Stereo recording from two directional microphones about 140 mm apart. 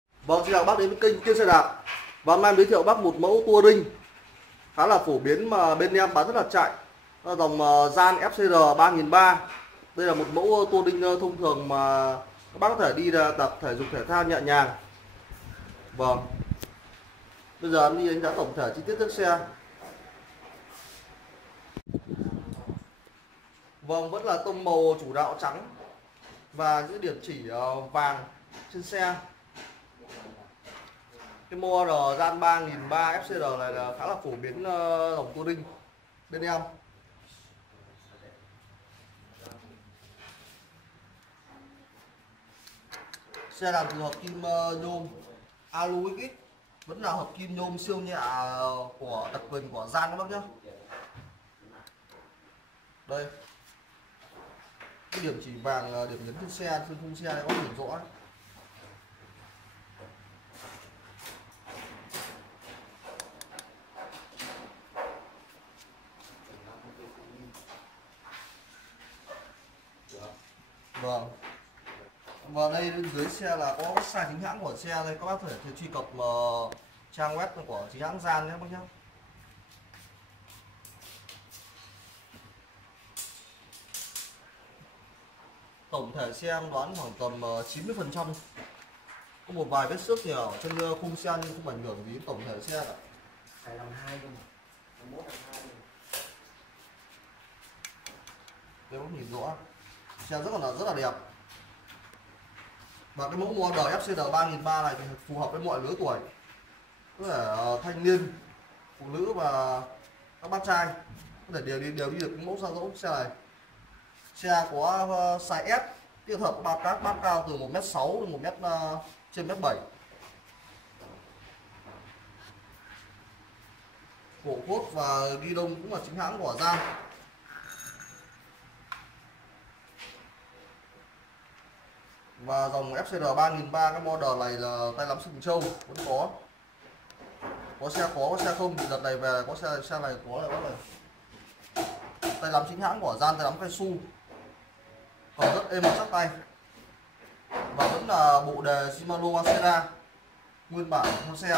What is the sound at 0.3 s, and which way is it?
Speech, 5° right (ahead or behind).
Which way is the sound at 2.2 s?
25° left (ahead or behind).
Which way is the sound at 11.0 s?
15° right (ahead or behind).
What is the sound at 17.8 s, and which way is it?
Speech, 5° right (ahead or behind).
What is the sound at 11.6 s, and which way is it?
Speech, 15° left (ahead or behind).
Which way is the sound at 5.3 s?
20° left (ahead or behind).